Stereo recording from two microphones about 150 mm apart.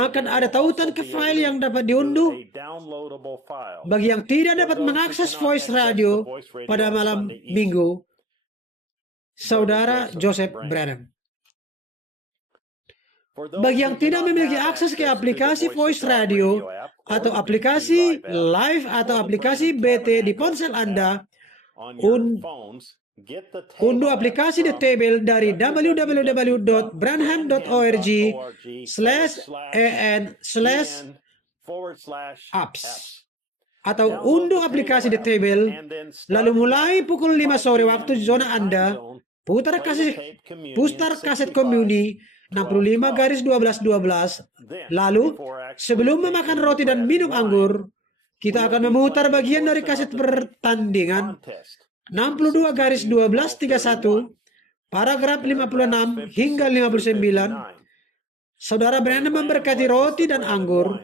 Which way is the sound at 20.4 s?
50° left (ahead or behind).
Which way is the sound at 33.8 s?
50° left (ahead or behind).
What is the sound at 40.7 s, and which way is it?
Speech, 50° left (ahead or behind).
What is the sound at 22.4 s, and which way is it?
Speech, 35° right (ahead or behind).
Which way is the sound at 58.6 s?
50° left (ahead or behind).